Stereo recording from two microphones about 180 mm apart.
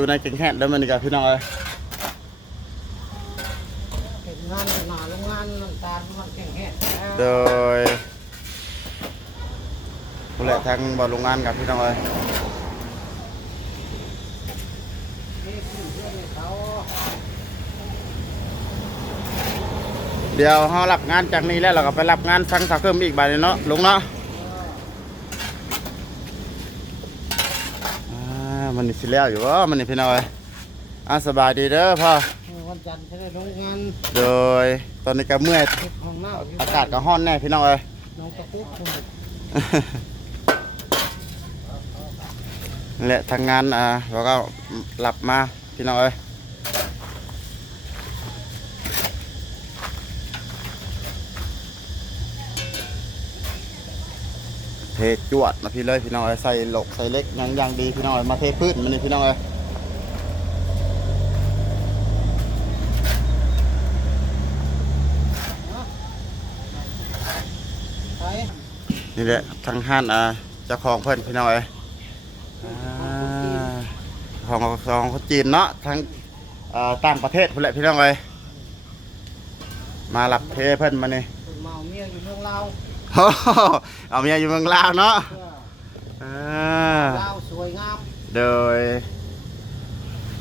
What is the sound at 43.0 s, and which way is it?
Speech, 10° right (ahead or behind).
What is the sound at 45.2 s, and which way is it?
Speech, 10° left (ahead or behind).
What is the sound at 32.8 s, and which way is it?
Speech, 50° left (ahead or behind).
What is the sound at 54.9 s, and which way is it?
Speech, 10° right (ahead or behind).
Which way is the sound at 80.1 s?
10° right (ahead or behind).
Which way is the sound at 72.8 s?
5° left (ahead or behind).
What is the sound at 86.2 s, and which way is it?
Cattle, 5° right (ahead or behind).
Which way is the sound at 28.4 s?
10° right (ahead or behind).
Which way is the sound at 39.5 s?
Centre (ahead or behind).